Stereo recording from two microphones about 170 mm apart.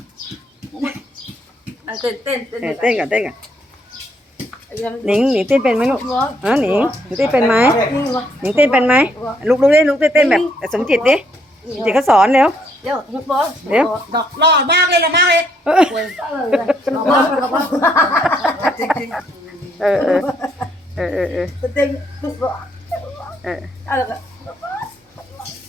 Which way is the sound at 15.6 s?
5° right (ahead or behind).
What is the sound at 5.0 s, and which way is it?
Speech, 5° right (ahead or behind).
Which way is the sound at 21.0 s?
Centre (ahead or behind).